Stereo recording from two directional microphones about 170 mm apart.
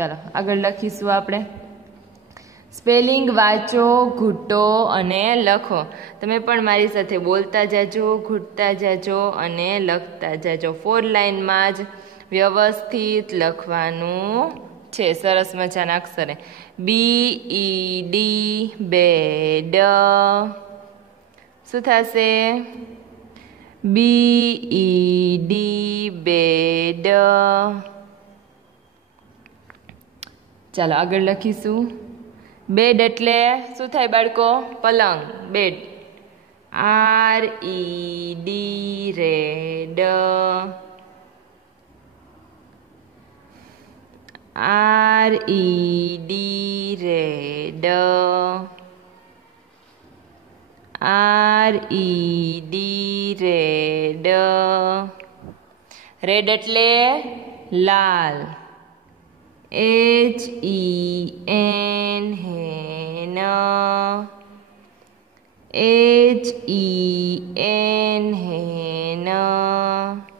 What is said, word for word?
ચાલો આગળ લખીશું આપણે સ્પેલિંગ વાંચો, ઘૂંટો અને લખો. તમે પણ મારી સાથે બોલતા જાજો, ઘૂંટતા જાજો અને લખતા જાજો. ફોર લાઇનમાં જ વ્યવસ્થિત લખવાનું છે, સરસ મજાના અક્ષરે. બી ઈ ડી બેડ. શું થશે? બી ઈ ડી બેડ. ચાલો આગળ લખીશું બેડ એટલે શું થાય બાળકો? પલંગ. Bed. R E D red. R E D red. R E D red. Red એટલે લાલ. એચ ઈ એન હેન. એચ ઈ એન હેન.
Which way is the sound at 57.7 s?
40° right (ahead or behind).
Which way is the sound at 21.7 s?
60° right (ahead or behind).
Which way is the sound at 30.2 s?
40° right (ahead or behind).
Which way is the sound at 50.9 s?
60° right (ahead or behind).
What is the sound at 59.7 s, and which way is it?
Mantra, 55° right (ahead or behind).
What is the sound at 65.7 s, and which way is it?
Mantra, 55° right (ahead or behind).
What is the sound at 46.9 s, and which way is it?
Mantra, 60° right (ahead or behind).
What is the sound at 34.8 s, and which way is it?
Mantra, 60° right (ahead or behind).